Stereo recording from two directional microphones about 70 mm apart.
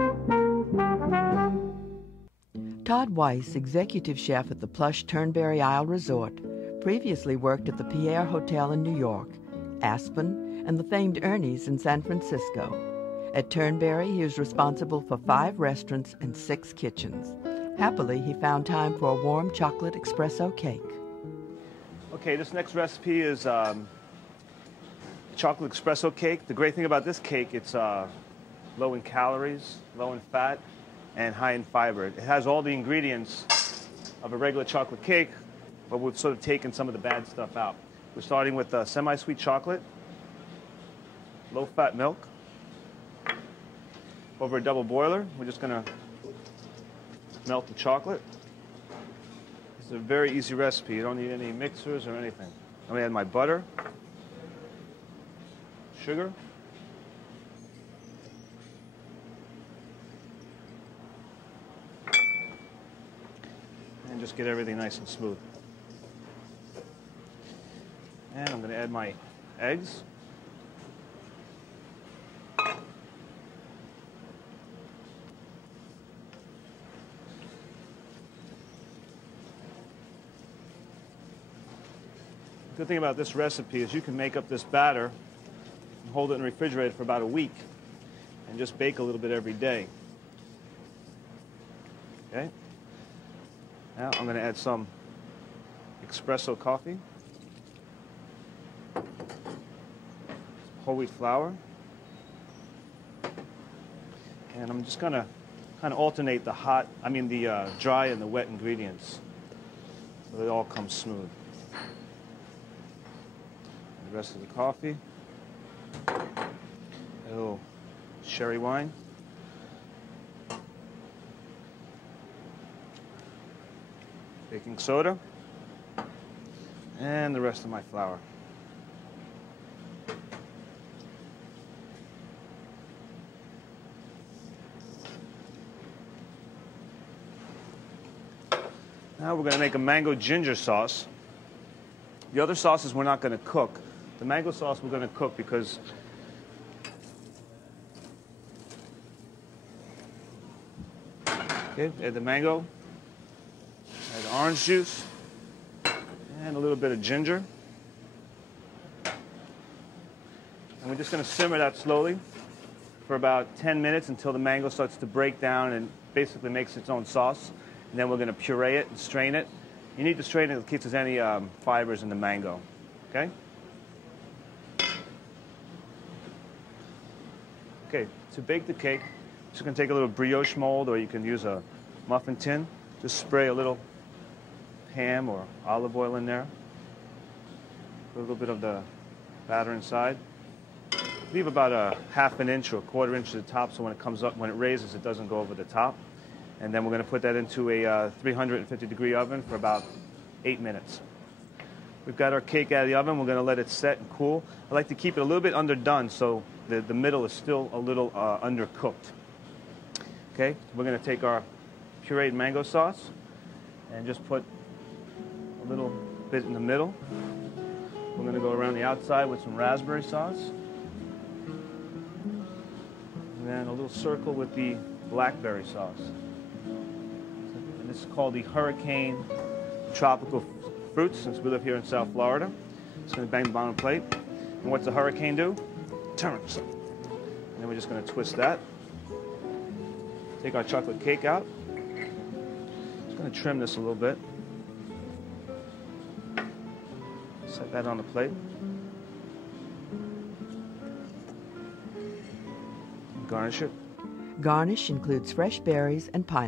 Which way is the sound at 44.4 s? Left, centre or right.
Right.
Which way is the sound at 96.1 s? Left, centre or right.
Right.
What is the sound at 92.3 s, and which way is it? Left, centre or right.
Speech, right.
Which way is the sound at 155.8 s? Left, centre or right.
Right.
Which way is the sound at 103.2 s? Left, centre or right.
Right.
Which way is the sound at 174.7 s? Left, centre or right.
Right.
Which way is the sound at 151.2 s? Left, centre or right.
Right.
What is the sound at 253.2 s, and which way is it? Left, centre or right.
Speech, right.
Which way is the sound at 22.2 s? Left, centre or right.
Right.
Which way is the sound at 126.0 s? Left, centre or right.
Right.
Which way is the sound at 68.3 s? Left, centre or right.
Right.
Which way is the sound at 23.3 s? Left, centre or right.
Right.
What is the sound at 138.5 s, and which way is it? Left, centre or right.
Tick-tock, right.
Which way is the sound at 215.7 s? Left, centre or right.
Right.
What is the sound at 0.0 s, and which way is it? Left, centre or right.
Brass instrument, right.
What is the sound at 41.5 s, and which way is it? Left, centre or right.
Speech, right.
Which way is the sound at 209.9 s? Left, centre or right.
Right.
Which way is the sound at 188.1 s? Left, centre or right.
Right.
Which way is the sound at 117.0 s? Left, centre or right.
Right.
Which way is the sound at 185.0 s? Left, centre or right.
Right.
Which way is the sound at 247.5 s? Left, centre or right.
Right.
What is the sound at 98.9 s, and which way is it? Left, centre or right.
Mechanisms, right.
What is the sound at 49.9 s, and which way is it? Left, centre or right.
Speech, right.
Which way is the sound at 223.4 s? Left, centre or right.
Right.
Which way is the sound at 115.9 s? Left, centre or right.
Right.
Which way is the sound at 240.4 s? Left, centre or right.
Right.